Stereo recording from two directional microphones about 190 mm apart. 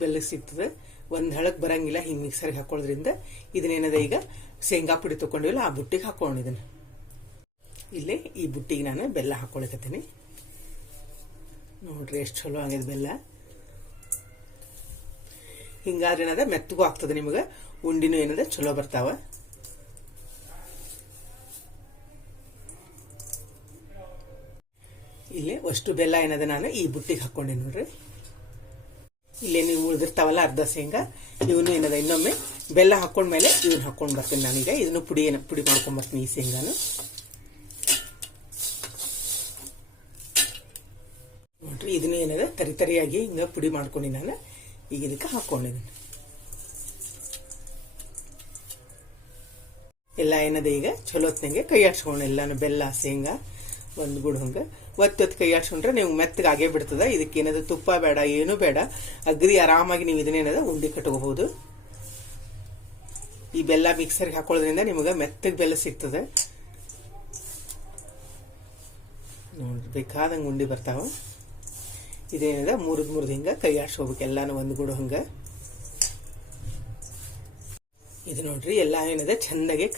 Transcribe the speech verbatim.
ಬೆಲ್ಲ ಸಿಗ್ತದೆ, ಒಂದ್ ಹಳಕ್ ಬರಂಗಿಲ್ಲ. ಹಿಂಗ್ ಮಿಕ್ಸರ್ಗೆ ಹಾಕೊಳ್ಳೋದ್ರಿಂದ ಇದನ್ನೇನದ ಈಗ ಶೇಂಗಾ ಪುಡಿ ತಗೊಂಡಿಲ್ಲ ಆ ಬುಟ್ಟಿಗೆ ಹಾಕೋಣ. ಇದನ್ನ ಇಲ್ಲಿ ಈ ಬುಟ್ಟಿಗೆ ನಾನು ಬೆಲ್ಲ ಹಾಕೊಳಕತ್ತೀನಿ. ನೋಡ್ರಿ ಎಷ್ಟು ಚಲೋ ಆಗಿದೆ ಬೆಲ್ಲ. ಹಿಂಗಾದ್ರೆ ಏನದ ಮೆತ್ತಗೂ ಆಗ್ತದೆ, ನಿಮ್ಗೆ ಉಂಡಿನೂ ಏನದ ಚಲೋ ಬರ್ತಾವ. ಇಲ್ಲಿ ಅಷ್ಟು ಬೆಲ್ಲ ಏನದ ನಾನು ಈ ಬುಟ್ಟಿಗೆ ಹಾಕೊಂಡೆ ನೋಡ್ರಿ. ಇಲ್ಲೇ ನೀವು ಉಳಿದಿರ್ತಾವಲ್ಲ ಅರ್ಧ ಶೇಂಗಾ, ಇವನು ಏನದ ಇನ್ನೊಮ್ಮೆ ಬೆಲ್ಲ ಹಾಕೊಂಡ್ಮೇಲೆ ಇವನ್ ಹಾಕೊಂಡ್ ಬರ್ತೀನಿ ನಾನೀಗ. ಇದನ್ನು ಪುಡಿ ಏನ ಪುಡಿ ಮಾಡ್ಕೊಂಡ್ ಬರ್ತೀನಿ ಈ ಶೇಂಗಾನು. ನೋಡ್ರಿ ಇದನ್ನು ಏನದ ತರಿ ತರಿಯಾಗಿ ಹಿಂಗ ಪುಡಿ ಮಾಡ್ಕೊಂಡಿ ನಾನು. ಈಗ ಇದಕ್ಕೆ ಹಾಕೊಂಡಿದ್ದೀನಿ ಎಲ್ಲ ಏನದ. ಈಗ ಚಲೋತ್ನಂಗೆ ಕೈ ಆಡ್ಸ್ಕೊಂಡು ಎಲ್ಲಾನು ಬೆಲ್ಲ ಶೇಂಗಾ ಒಂದ್ ಗುಡ್ ಹಂಗ ಒತ್ತೊತ್ತು ಕೈ ಆಡ್ಸ್ಕೊಂಡ್ರೆ ನೀವು ಮೆತ್ತಗಾಗೇ ಬಿಡ್ತದ. ಇದಕ್ಕೆ ಏನದ ತುಪ್ಪ ಬೇಡ, ಏನೂ ಬೇಡ, ಅಗ್ರಿ ಆರಾಮಾಗಿ ನೀವು ಇದನ್ನೇನದ ಉಂಡಿ ಕಟ್ಕೋಬಹುದು. ಈ ಬೆಲ್ಲ ಮಿಕ್ಸರ್ಗೆ ಹಾಕೊಳ್ಳೋದ್ರಿಂದ ನಿಮಗೆ ಮೆತ್ತಗೆ ಬೆಲ್ಲ ಸಿಗ್ತದೆ. ನೋಡ್ರಿ ಬೇಕಾದಂಗೆ ಉಂಡಿ ಬರ್ತಾವ. ಇದೇನದ ಮುರಿದ್ ಮುರಿದ್ ಹಿಂಗ ಕೈ ಆಡ್ಸ್ಕೋಬೇಕು ಎಲ್ಲಾನು ಒಂದ್ ಗುಡು ಹಂಗ. ಇದು ನೋಡ್ರಿ ಎಲ್ಲ ಏನದ ಚಂದಾಗೆ ಕೈ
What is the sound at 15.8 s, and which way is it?
A man's voice, 40° left (ahead or behind).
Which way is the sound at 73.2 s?
35° left (ahead or behind).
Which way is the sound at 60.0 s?
35° left (ahead or behind).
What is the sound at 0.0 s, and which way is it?
A man's voice, 35° left (ahead or behind).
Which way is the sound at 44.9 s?
35° left (ahead or behind).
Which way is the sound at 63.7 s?
35° left (ahead or behind).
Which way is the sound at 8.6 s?
40° left (ahead or behind).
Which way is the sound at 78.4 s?
35° left (ahead or behind).